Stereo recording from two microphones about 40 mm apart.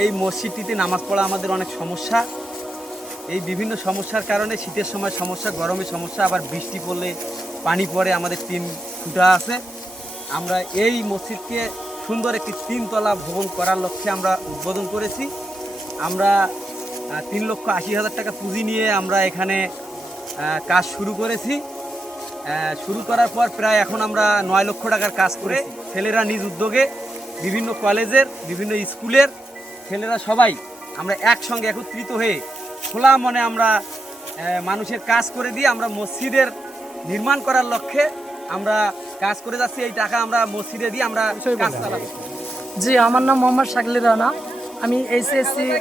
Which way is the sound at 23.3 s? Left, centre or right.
Centre.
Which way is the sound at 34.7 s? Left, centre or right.
Centre.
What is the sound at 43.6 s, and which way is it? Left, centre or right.
Speech, centre.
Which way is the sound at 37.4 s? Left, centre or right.
Centre.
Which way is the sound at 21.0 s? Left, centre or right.
Centre.